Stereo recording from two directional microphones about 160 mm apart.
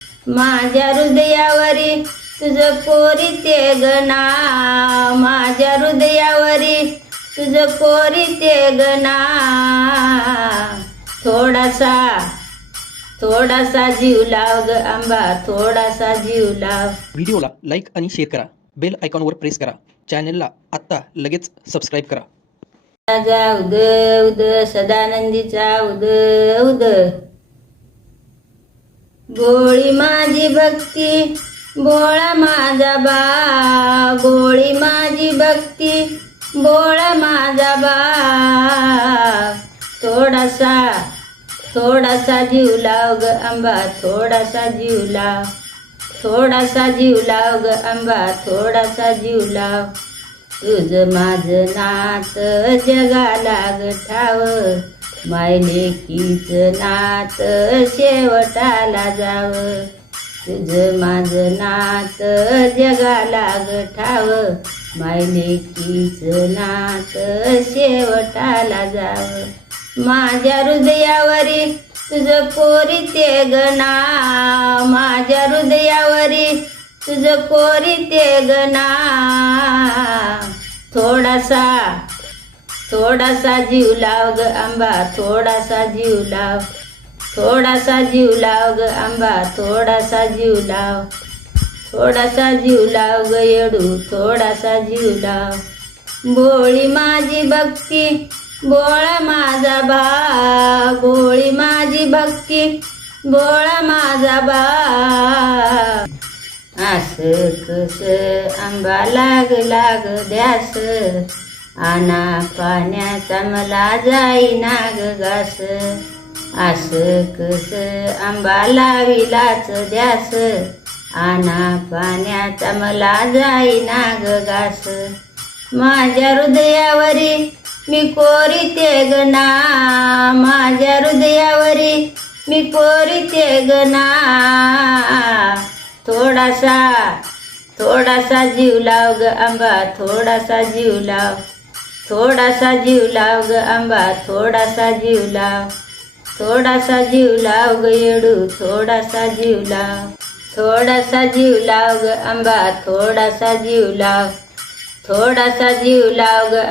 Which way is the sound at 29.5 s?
15° right (ahead or behind).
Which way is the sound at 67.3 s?
15° right (ahead or behind).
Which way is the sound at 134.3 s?
Centre (ahead or behind).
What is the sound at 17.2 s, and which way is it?
Speech, 55° left (ahead or behind).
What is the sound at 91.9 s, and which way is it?
Music, 15° right (ahead or behind).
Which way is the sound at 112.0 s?
Centre (ahead or behind).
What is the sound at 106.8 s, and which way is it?
Music, centre (ahead or behind).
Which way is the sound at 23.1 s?
15° right (ahead or behind).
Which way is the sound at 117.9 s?
Centre (ahead or behind).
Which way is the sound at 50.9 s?
15° right (ahead or behind).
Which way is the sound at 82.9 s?
15° right (ahead or behind).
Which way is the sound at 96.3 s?
15° right (ahead or behind).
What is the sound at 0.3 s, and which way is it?
Music, 15° right (ahead or behind).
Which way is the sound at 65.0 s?
20° right (ahead or behind).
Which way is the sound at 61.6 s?
15° right (ahead or behind).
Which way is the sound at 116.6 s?
Centre (ahead or behind).